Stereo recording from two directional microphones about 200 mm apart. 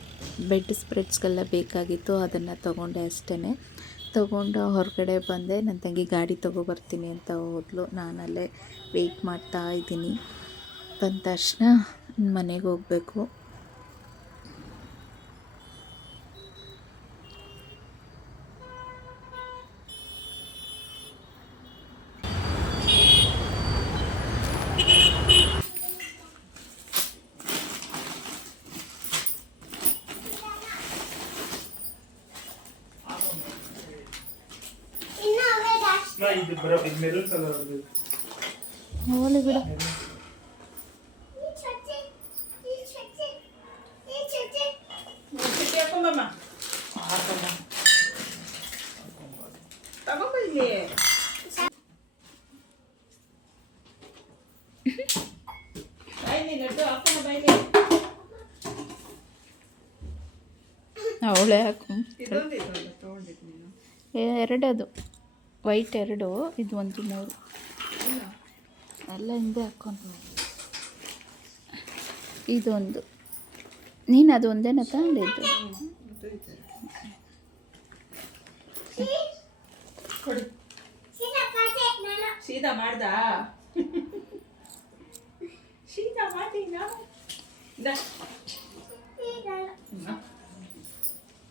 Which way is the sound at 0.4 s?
25° left (ahead or behind).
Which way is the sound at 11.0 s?
15° left (ahead or behind).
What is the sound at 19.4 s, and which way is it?
Vehicle, 60° right (ahead or behind).